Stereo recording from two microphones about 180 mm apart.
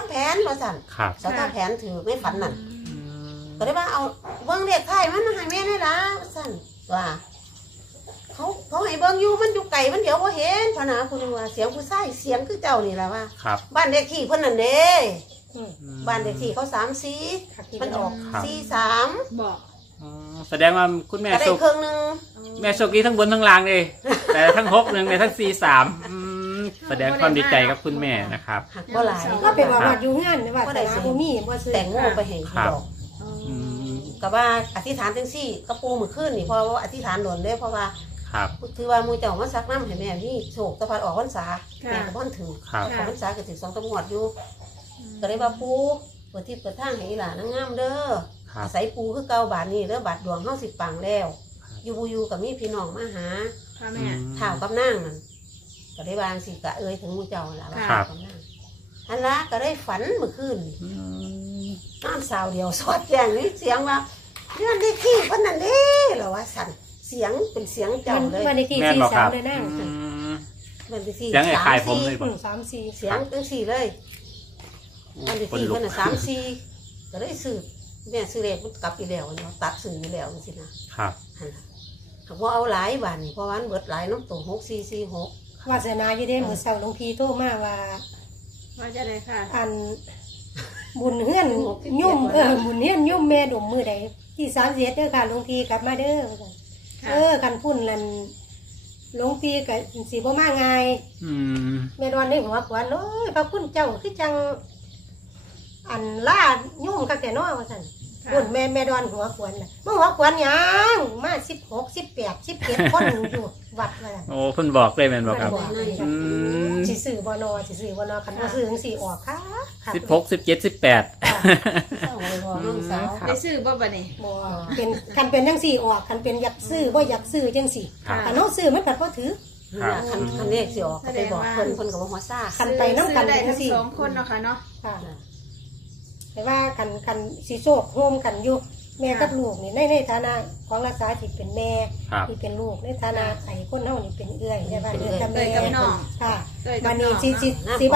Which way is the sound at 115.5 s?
20° right (ahead or behind).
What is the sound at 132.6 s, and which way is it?
Speech, 40° left (ahead or behind).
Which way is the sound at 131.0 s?
65° right (ahead or behind).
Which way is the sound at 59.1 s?
Centre (ahead or behind).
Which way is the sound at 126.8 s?
40° left (ahead or behind).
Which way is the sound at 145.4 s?
70° right (ahead or behind).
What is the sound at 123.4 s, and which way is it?
A woman's voice, 65° right (ahead or behind).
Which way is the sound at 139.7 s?
45° left (ahead or behind).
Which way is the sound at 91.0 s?
40° left (ahead or behind).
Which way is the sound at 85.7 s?
40° left (ahead or behind).